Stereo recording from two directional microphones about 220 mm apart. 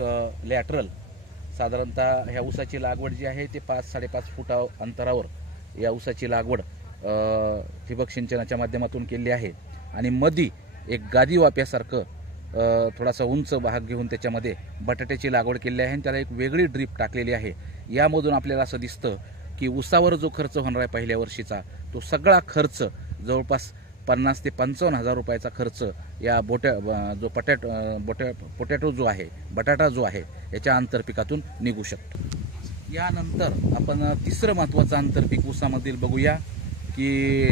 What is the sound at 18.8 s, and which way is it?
Speech, 45° right (ahead or behind).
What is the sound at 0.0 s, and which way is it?
Speech, 45° right (ahead or behind).